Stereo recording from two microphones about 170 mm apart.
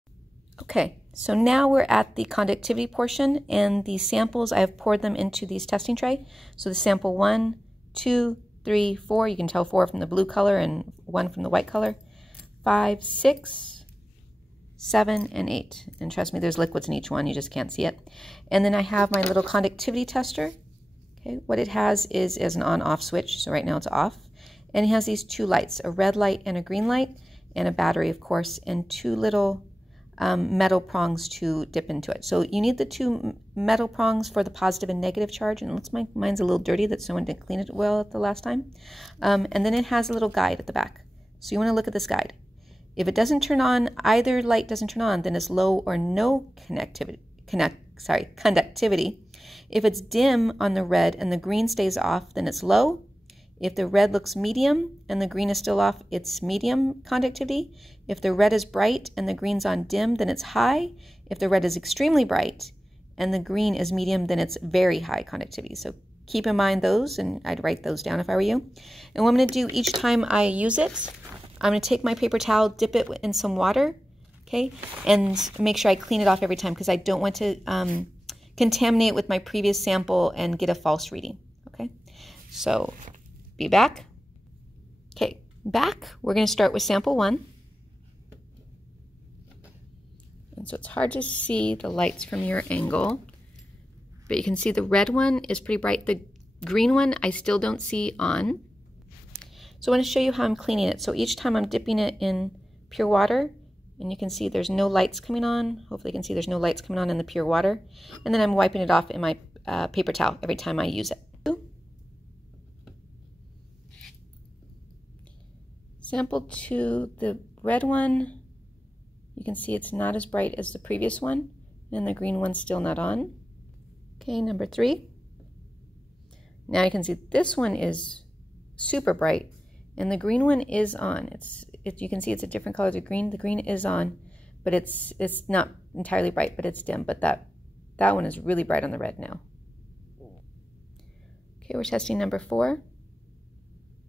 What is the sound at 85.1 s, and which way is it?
Speech, centre (ahead or behind).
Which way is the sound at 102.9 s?
Centre (ahead or behind).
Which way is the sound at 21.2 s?
Centre (ahead or behind).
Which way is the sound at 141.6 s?
5° left (ahead or behind).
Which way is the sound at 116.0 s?
5° left (ahead or behind).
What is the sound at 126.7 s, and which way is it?
A woman's voice, 5° left (ahead or behind).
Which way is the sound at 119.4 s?
10° left (ahead or behind).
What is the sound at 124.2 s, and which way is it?
A woman's voice, centre (ahead or behind).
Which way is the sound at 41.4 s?
Centre (ahead or behind).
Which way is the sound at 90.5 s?
5° left (ahead or behind).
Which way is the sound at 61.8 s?
Centre (ahead or behind).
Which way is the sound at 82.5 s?
5° right (ahead or behind).